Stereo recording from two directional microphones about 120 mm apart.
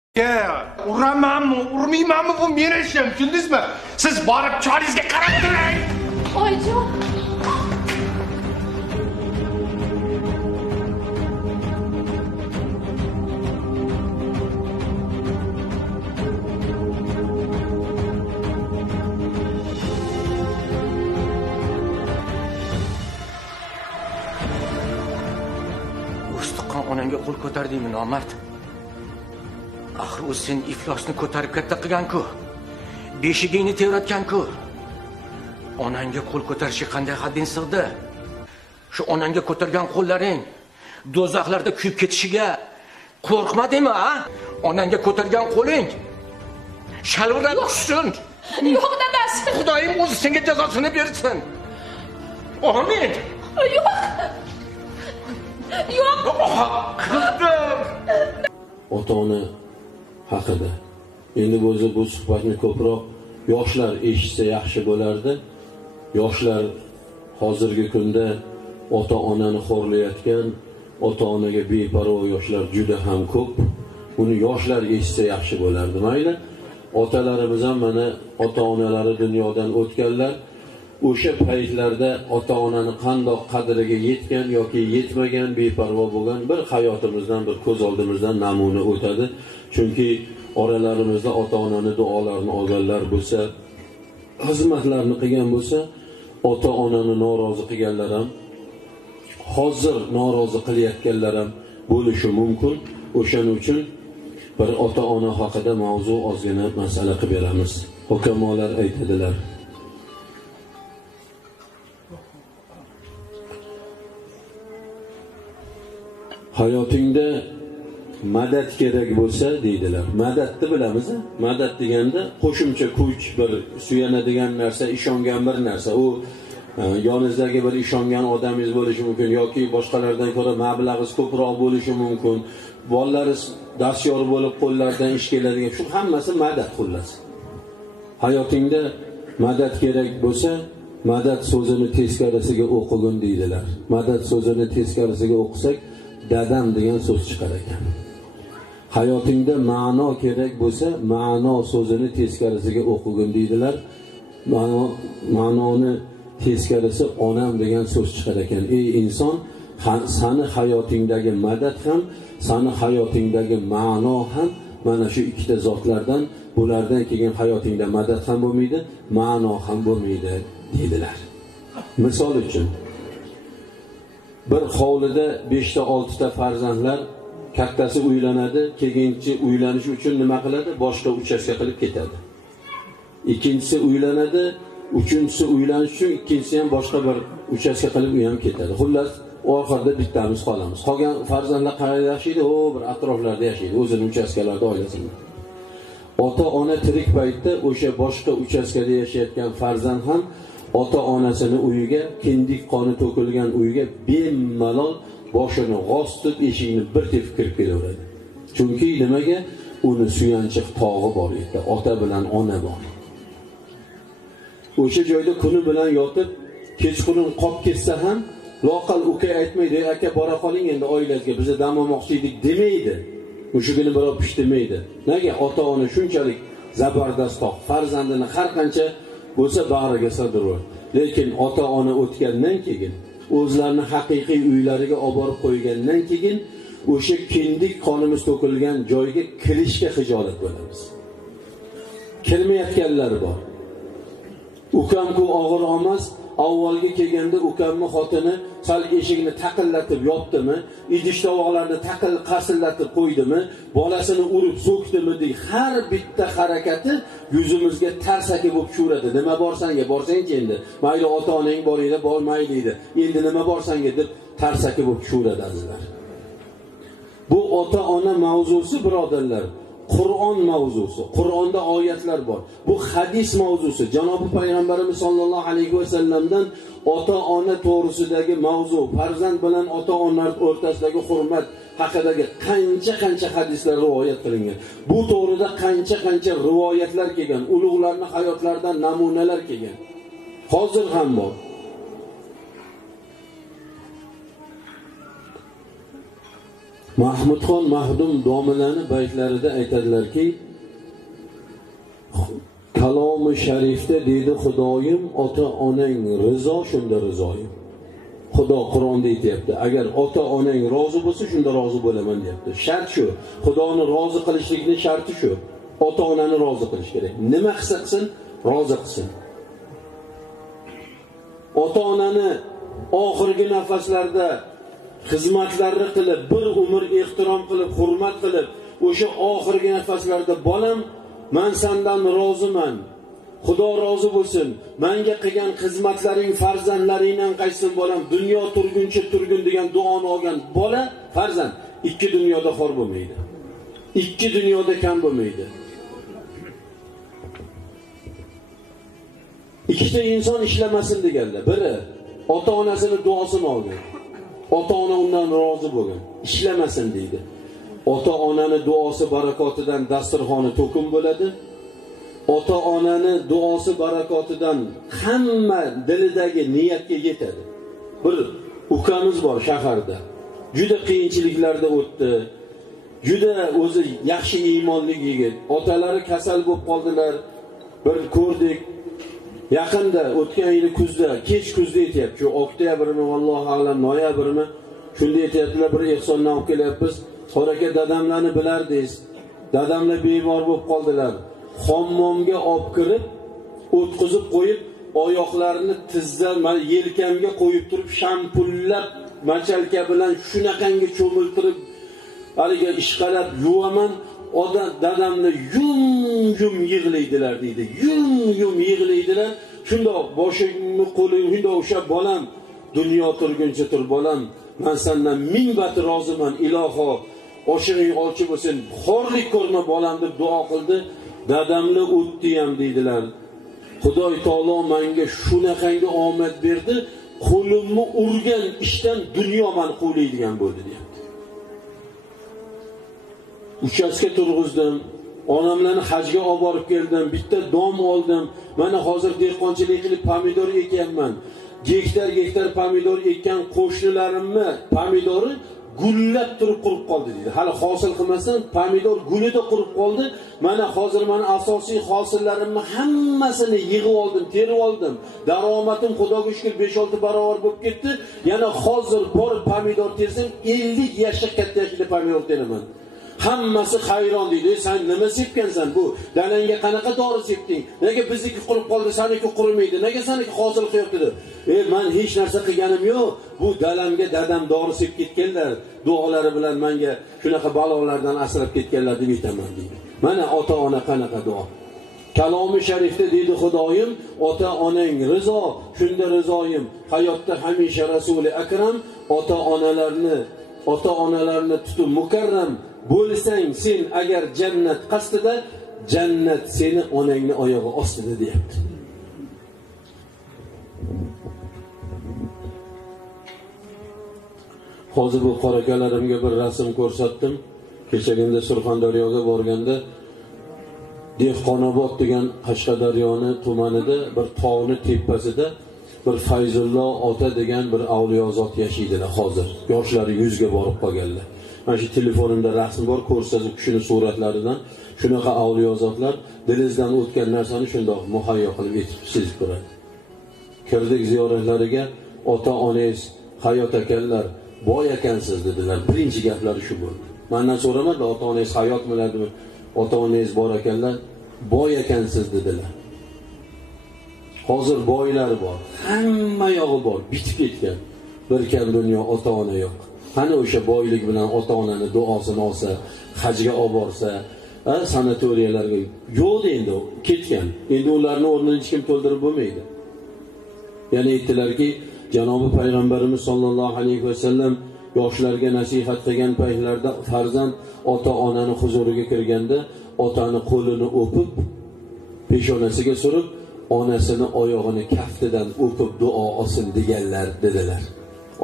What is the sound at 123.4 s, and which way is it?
Speech, 40° left (ahead or behind).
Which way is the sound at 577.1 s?
45° left (ahead or behind).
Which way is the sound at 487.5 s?
40° left (ahead or behind).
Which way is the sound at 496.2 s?
35° left (ahead or behind).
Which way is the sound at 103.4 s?
35° left (ahead or behind).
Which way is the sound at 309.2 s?
30° left (ahead or behind).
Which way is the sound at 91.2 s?
Centre (ahead or behind).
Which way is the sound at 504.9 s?
30° left (ahead or behind).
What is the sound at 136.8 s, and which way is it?
A man's voice, 40° left (ahead or behind).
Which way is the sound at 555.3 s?
35° left (ahead or behind).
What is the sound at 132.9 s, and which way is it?
Speech, 40° left (ahead or behind).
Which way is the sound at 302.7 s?
35° left (ahead or behind).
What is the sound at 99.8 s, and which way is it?
A man's voice, 35° left (ahead or behind).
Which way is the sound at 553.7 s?
35° left (ahead or behind).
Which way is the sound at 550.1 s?
45° left (ahead or behind).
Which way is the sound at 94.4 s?
35° left (ahead or behind).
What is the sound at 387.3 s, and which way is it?
A man's voice, 35° left (ahead or behind).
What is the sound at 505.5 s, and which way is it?
A man's voice, 50° left (ahead or behind).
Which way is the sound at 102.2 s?
30° left (ahead or behind).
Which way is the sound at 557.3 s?
30° left (ahead or behind).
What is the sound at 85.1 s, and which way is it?
A man's voice, 35° left (ahead or behind).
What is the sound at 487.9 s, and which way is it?
Speech, 25° left (ahead or behind).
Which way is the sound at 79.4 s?
35° left (ahead or behind).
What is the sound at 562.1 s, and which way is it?
A man's voice, 30° left (ahead or behind).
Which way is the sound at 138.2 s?
35° left (ahead or behind).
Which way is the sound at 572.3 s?
30° left (ahead or behind).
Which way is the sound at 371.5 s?
35° left (ahead or behind).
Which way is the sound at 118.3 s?
30° left (ahead or behind).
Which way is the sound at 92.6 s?
35° left (ahead or behind).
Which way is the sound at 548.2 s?
35° left (ahead or behind).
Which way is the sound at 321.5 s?
30° left (ahead or behind).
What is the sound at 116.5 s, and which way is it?
Speech, 30° left (ahead or behind).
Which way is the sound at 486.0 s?
35° left (ahead or behind).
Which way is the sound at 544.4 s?
30° left (ahead or behind).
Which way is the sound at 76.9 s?
30° left (ahead or behind).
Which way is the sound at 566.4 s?
25° left (ahead or behind).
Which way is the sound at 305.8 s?
25° left (ahead or behind).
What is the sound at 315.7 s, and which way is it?
A man's voice, 30° left (ahead or behind).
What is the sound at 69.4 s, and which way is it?
A man's voice, 35° left (ahead or behind).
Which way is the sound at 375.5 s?
35° left (ahead or behind).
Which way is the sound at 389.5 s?
35° left (ahead or behind).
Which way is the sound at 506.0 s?
30° left (ahead or behind).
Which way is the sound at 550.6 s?
35° left (ahead or behind).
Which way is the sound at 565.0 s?
35° left (ahead or behind).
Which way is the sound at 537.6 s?
40° left (ahead or behind).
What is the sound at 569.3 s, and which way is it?
A man's voice, 15° left (ahead or behind).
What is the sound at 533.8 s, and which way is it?
A man's voice, 35° left (ahead or behind).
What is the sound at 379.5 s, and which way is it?
A man's voice, 35° left (ahead or behind).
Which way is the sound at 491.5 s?
35° left (ahead or behind).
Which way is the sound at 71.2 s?
35° left (ahead or behind).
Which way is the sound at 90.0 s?
Centre (ahead or behind).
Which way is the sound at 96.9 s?
25° left (ahead or behind).